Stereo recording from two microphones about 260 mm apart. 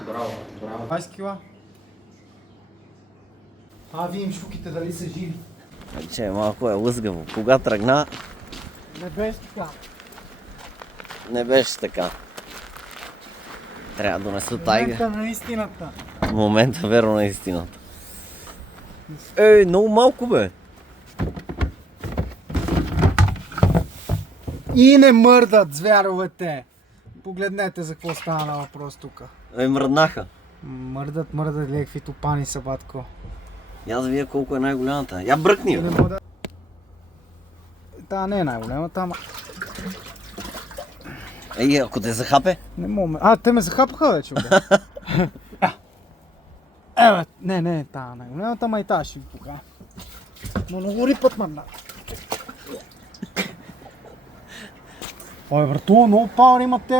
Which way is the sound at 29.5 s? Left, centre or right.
Centre.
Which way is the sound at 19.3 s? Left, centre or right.
Centre.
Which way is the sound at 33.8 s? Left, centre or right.
Centre.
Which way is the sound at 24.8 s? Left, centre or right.
Right.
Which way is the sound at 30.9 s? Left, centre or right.
Centre.